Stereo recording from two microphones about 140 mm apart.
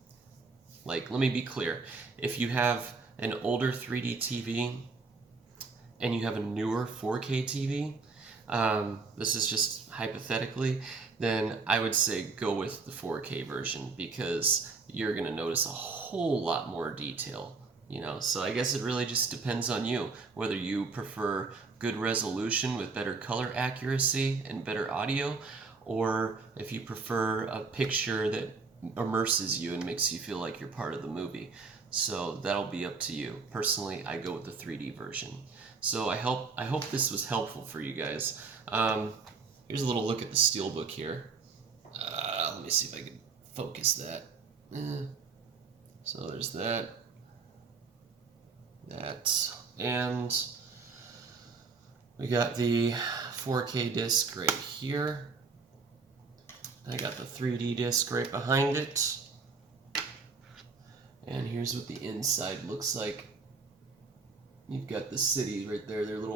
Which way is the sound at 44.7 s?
55° right (ahead or behind).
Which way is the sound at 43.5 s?
50° right (ahead or behind).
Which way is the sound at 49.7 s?
20° right (ahead or behind).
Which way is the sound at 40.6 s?
45° right (ahead or behind).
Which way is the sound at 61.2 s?
30° right (ahead or behind).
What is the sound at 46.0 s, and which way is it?
Speech, 50° right (ahead or behind).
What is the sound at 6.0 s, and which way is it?
Speech, 5° right (ahead or behind).